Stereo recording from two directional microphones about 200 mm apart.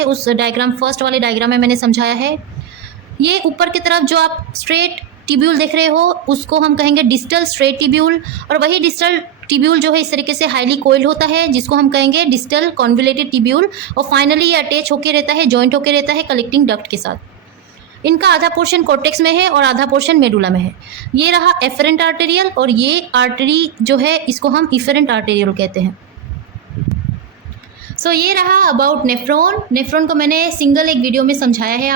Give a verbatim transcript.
उस diagram first वाले diagram में मैंने समझाया है। ये ऊपर की तरफ जो आप स्ट्रेट टिब्यूल देख रहे हो उसको हम कहेंगे डिस्टल स्ट्रेट टिब्यूल, और वही डिस्टल टिब्यूल जो है इस तरीके से हाईली कोइल्ड होता है जिसको हम कहेंगे डिस्टल कॉन्वोल्यूटेड टिब्यूल, और फाइनली ये अटैच होकर रहता है, जॉइंट होकर रहता है कलेक्टिंग डक्ट के साथ। इनका आधा पोर्शन कॉर्टेक्स में है और आधा पोर्शन मेडुला में है। ये रहा एफरेंट आर्टेरियल, और ये आर्टरी जो है इसको हम इफरेंट आर्टेरियल कहते हैं। सो so, ये रहा अबाउट नेफ्रॉन। नेफ्रॉन को मैंने सिंगल एक वीडियो में समझाया है।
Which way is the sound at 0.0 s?
55° right (ahead or behind).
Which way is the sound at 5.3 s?
55° right (ahead or behind).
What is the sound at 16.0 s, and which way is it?
A woman's voice, 55° right (ahead or behind).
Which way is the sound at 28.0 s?
50° right (ahead or behind).